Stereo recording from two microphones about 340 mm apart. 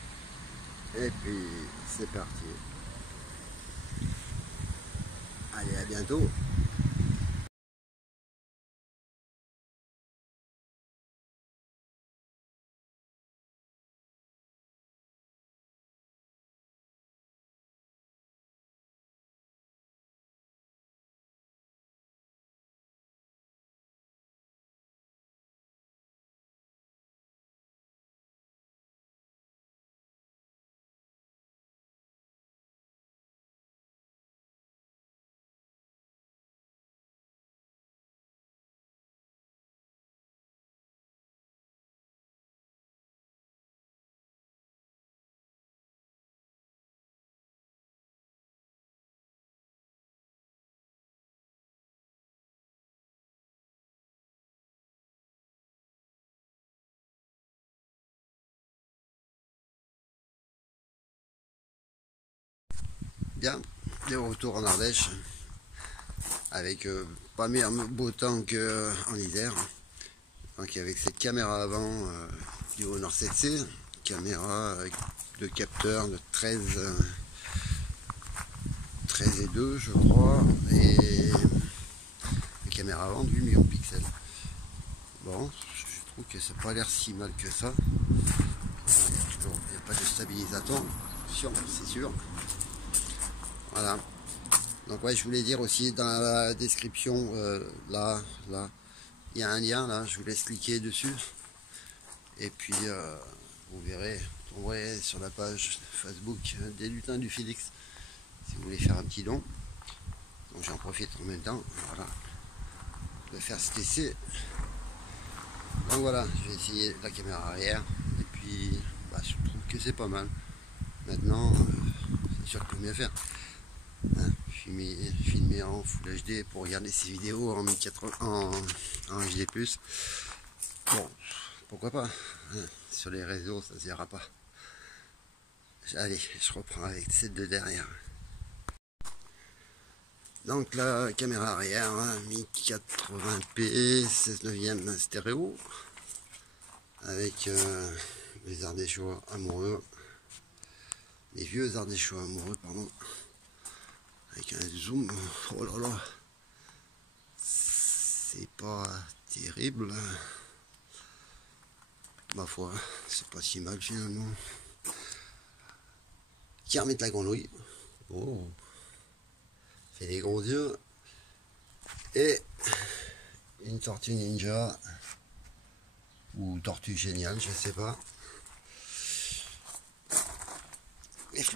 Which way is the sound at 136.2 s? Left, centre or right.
Centre.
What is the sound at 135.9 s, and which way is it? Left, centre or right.
Speech, centre.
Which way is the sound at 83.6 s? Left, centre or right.
Right.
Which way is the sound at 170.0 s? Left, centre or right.
Centre.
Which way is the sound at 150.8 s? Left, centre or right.
Centre.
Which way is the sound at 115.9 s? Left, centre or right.
Centre.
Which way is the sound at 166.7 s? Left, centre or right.
Centre.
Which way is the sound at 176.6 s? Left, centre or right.
Centre.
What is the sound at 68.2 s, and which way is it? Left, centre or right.
Speech, centre.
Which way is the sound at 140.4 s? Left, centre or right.
Centre.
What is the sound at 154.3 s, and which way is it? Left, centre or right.
Speech, centre.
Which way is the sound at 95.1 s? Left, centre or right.
Centre.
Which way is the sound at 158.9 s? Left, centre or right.
Centre.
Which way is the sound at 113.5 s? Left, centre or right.
Centre.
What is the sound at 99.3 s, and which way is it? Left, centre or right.
Speech, centre.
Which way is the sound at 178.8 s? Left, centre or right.
Centre.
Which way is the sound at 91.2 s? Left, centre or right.
Centre.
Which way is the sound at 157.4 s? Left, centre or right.
Centre.